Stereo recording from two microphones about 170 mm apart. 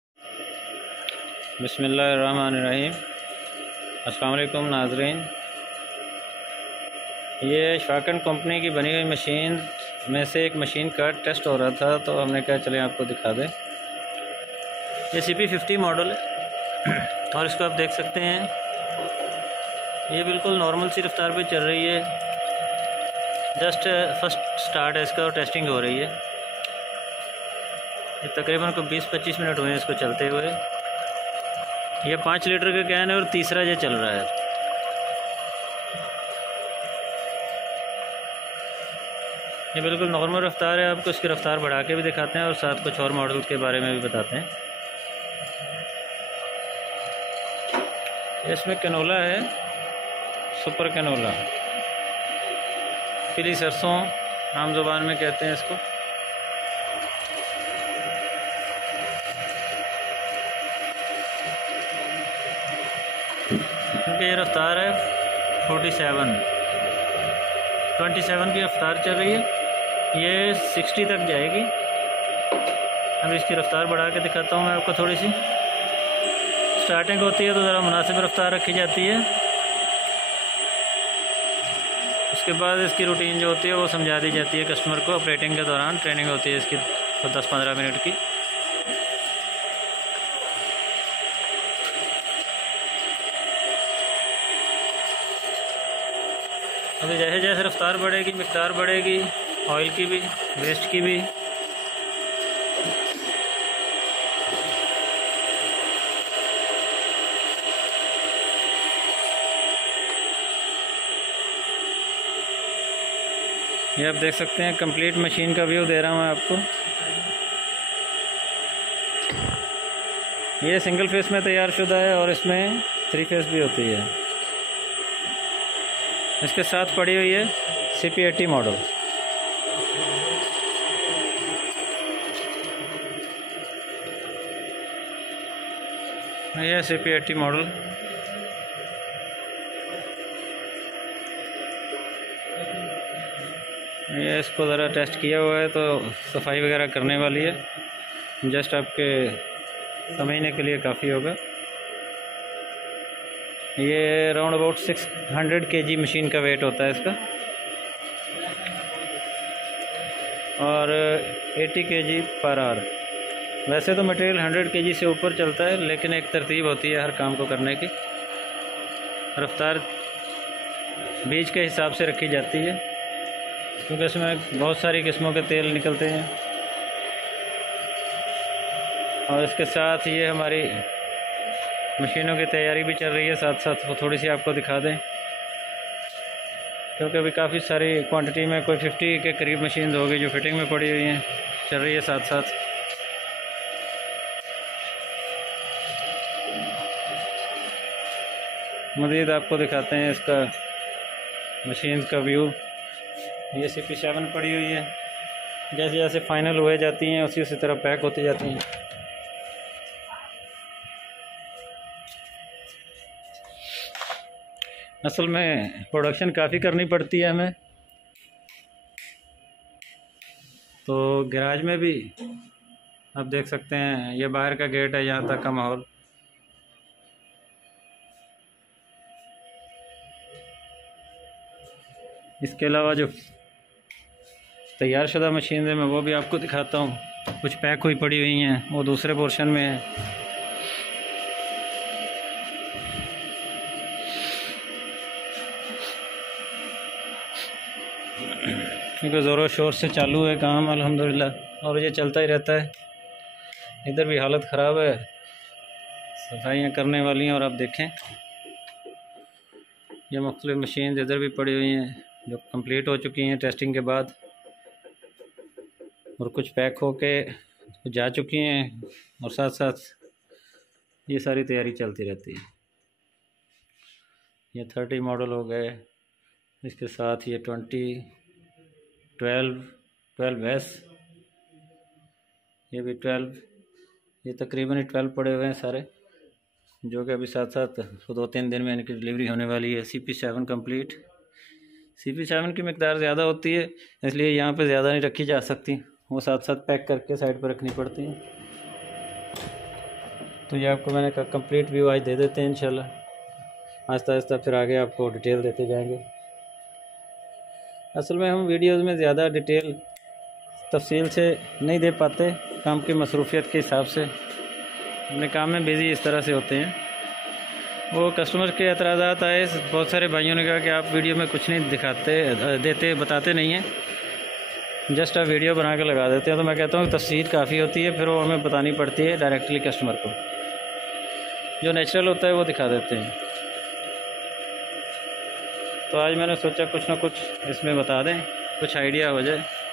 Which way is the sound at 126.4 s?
5° left (ahead or behind).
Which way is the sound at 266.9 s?
10° left (ahead or behind).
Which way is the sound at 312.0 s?
20° right (ahead or behind).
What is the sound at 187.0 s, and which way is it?
A man's voice, 10° left (ahead or behind).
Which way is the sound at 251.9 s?
30° left (ahead or behind).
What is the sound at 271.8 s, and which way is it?
Speech, 20° right (ahead or behind).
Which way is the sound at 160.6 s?
Centre (ahead or behind).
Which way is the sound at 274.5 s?
10° right (ahead or behind).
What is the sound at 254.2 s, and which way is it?
Speech, 5° left (ahead or behind).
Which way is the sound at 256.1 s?
5° right (ahead or behind).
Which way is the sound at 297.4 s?
15° right (ahead or behind).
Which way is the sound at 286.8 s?
10° right (ahead or behind).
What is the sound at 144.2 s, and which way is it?
Speech, centre (ahead or behind).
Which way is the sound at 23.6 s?
5° right (ahead or behind).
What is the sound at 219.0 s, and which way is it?
Music, 75° left (ahead or behind).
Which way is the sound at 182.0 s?
5° left (ahead or behind).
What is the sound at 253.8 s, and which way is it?
A man's voice, 20° left (ahead or behind).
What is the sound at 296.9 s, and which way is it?
A man's voice, 25° right (ahead or behind).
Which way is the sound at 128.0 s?
20° left (ahead or behind).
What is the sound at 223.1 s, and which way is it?
A man's voice, 20° right (ahead or behind).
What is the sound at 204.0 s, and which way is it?
A man's voice, 10° right (ahead or behind).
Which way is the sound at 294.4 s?
Centre (ahead or behind).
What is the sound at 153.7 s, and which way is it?
Speech, 5° left (ahead or behind).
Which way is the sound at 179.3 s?
10° left (ahead or behind).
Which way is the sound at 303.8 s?
Centre (ahead or behind).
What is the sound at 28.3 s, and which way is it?
A man's voice, centre (ahead or behind).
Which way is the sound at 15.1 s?
5° left (ahead or behind).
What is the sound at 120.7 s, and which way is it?
Speech, 5° right (ahead or behind).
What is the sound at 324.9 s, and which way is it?
Speech, 25° left (ahead or behind).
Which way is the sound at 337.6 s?
5° right (ahead or behind).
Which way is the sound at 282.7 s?
5° left (ahead or behind).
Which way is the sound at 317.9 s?
Centre (ahead or behind).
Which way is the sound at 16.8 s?
5° left (ahead or behind).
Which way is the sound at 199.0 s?
10° left (ahead or behind).